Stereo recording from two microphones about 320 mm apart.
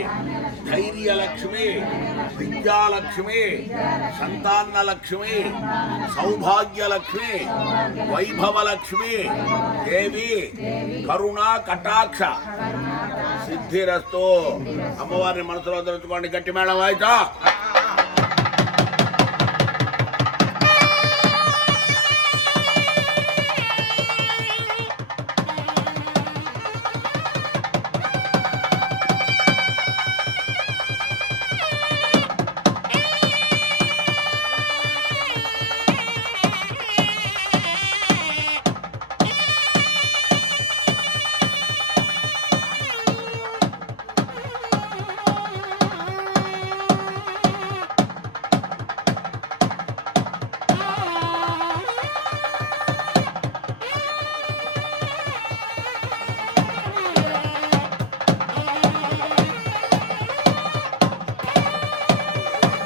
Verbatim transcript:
ధైర్యలక్ష్మి, విద్యాలక్ష్మి, సంతానలక్ష్మి, సౌభాగ్యలక్ష్మి, వైభవలక్ష్మి దేవి కరుణా కటాక్ష సిద్ధిరస్తు. అమ్మవారిని మనసులో తెలుసుకోండి. గట్టి మేళం వాయిదా.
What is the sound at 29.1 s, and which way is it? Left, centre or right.
Music, centre.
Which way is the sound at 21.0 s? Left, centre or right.
Centre.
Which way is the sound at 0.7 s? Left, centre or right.
Right.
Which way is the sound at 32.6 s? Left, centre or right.
Centre.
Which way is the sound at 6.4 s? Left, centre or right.
Centre.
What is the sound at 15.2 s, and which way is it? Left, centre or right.
Speech, centre.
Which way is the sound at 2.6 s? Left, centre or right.
Right.